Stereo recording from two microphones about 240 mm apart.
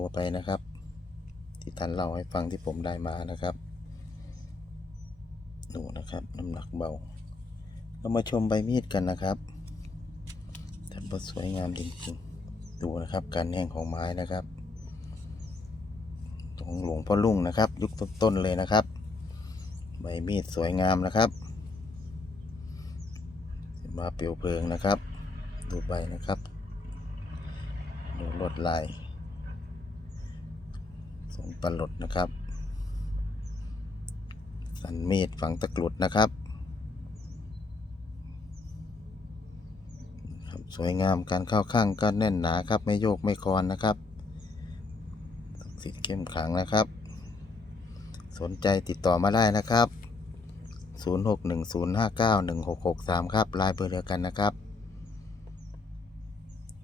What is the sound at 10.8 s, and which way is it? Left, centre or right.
Speech, centre.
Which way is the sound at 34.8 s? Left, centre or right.
Centre.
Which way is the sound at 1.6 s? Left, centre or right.
Centre.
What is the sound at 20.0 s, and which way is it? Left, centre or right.
Speech, centre.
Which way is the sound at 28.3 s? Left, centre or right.
Centre.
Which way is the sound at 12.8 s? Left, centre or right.
Centre.